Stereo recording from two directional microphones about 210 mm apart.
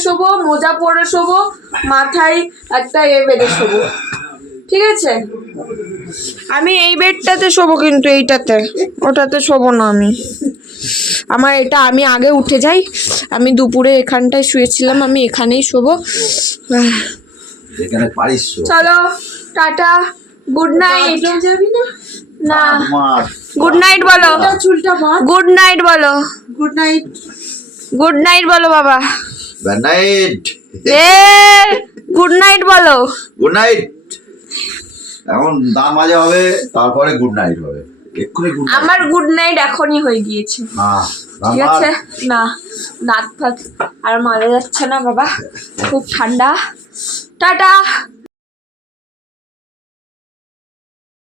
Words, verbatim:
শোবো, মোজা পরে শোবো, মাথায় একটা এ বেঁধে শোবো, ঠিক আছে? আমি এই বেডটাতে শোবো, কিন্তু এইটাতে, ওটাতে শোবো না আমি। আমার এটা, আমি আগে উঠে যাই, আমি দুপুরে এখানটায় শুয়েছিলাম, আমি এখানেই শোবো। চলো টাটা, গুড নাইট। না গুড নাইট বলো, চুলটা গুড নাইট বলো, গুড নাইট, গুড নাইট বলো বাবা, good night, a good night বলো, গুড নাইট। এখন দাম মাজা হবে, তারপরে গুড নাইট হবে, এক্ষুনি গুড নাইট। আমার গুড নাইট এখনই হয়ে গিয়েছে, ঠিক আছে? না দাঁত ফাত আর মাজা যাচ্ছে না বাবা, খুব ঠান্ডা। টাটা।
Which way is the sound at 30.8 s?
Centre (ahead or behind).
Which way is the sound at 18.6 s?
35° right (ahead or behind).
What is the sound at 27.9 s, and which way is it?
Speech, 5° right (ahead or behind).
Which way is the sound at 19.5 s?
5° right (ahead or behind).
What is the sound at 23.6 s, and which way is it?
Speech, centre (ahead or behind).